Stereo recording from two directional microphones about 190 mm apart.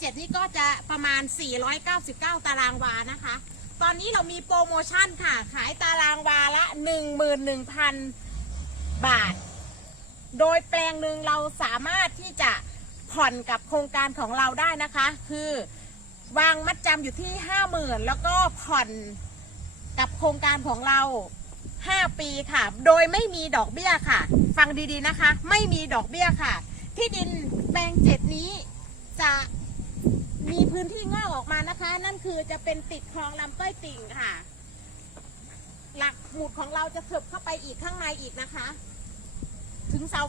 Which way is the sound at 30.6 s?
15° left (ahead or behind).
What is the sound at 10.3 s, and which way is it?
A woman's voice, 10° left (ahead or behind).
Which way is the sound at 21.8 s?
Centre (ahead or behind).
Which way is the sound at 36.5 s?
20° left (ahead or behind).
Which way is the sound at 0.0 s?
55° left (ahead or behind).